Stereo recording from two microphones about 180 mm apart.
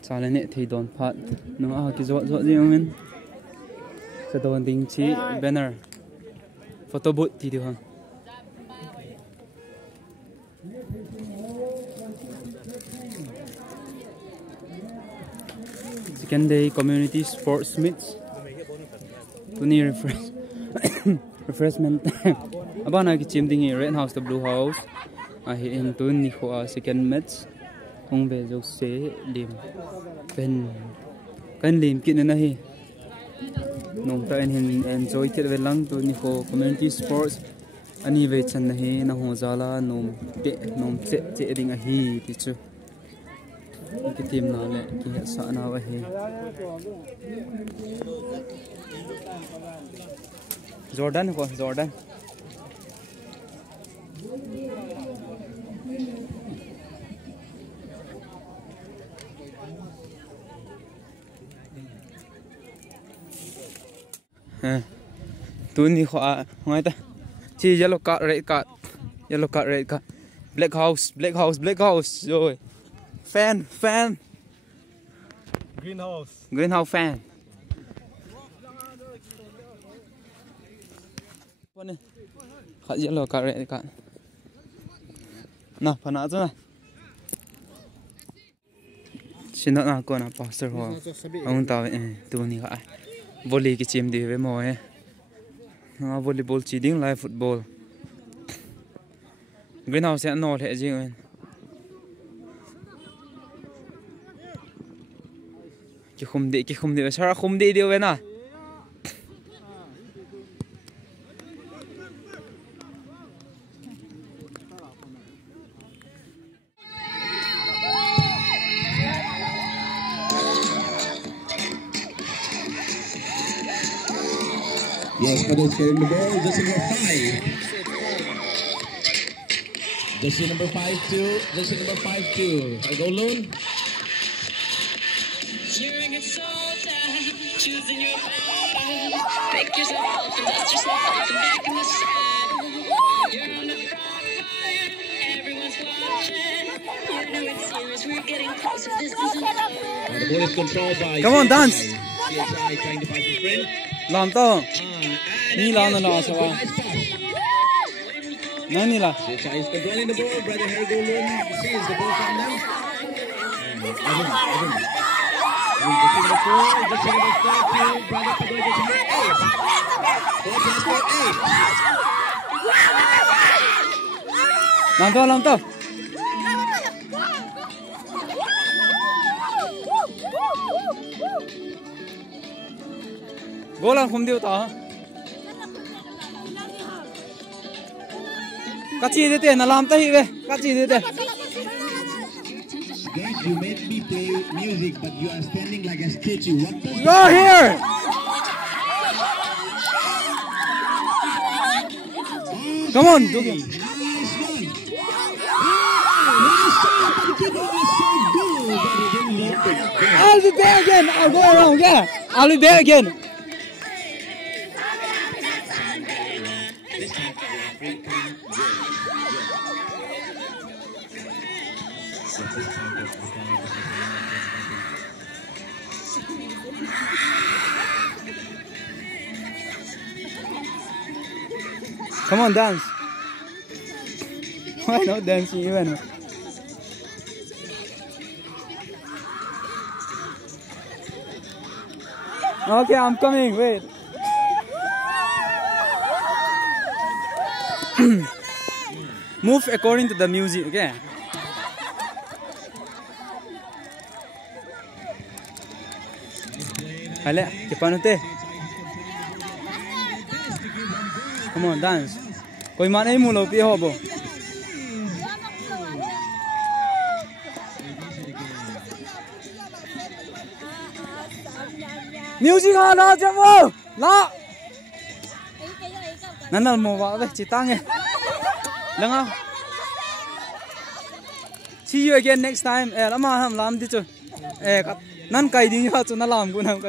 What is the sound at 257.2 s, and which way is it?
Speech, 10° left (ahead or behind).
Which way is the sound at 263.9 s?
90° left.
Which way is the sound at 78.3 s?
30° left (ahead or behind).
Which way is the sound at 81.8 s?
30° left (ahead or behind).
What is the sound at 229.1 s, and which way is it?
Music, 85° left.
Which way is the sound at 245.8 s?
35° right (ahead or behind).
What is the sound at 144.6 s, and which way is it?
Music, 70° left (ahead or behind).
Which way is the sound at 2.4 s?
15° right (ahead or behind).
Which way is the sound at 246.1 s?
15° right (ahead or behind).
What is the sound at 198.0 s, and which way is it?
Music, 5° left (ahead or behind).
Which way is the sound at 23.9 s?
Centre (ahead or behind).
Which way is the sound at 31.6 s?
5° left (ahead or behind).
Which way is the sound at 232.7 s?
75° left (ahead or behind).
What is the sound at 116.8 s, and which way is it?
Children shouting, 20° left (ahead or behind).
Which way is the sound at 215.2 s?
90° left.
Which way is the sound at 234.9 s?
10° left (ahead or behind).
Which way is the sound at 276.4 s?
10° left (ahead or behind).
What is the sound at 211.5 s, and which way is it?
Speech, 55° left (ahead or behind).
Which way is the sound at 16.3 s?
10° left (ahead or behind).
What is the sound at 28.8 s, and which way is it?
Speech, 10° right (ahead or behind).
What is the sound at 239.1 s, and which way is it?
Honk, 80° left.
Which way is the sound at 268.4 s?
20° left (ahead or behind).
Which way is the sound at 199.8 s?
20° left (ahead or behind).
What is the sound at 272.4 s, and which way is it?
Speech, 20° left (ahead or behind).